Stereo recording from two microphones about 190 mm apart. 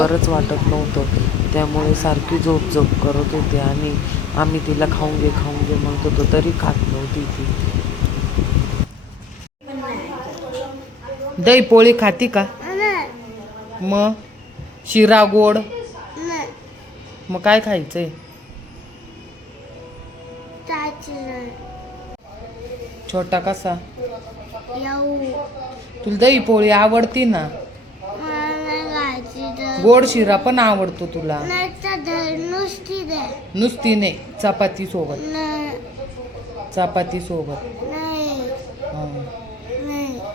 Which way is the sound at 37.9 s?
10° right (ahead or behind).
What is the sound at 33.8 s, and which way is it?
A man's voice, 65° right (ahead or behind).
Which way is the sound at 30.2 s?
15° right (ahead or behind).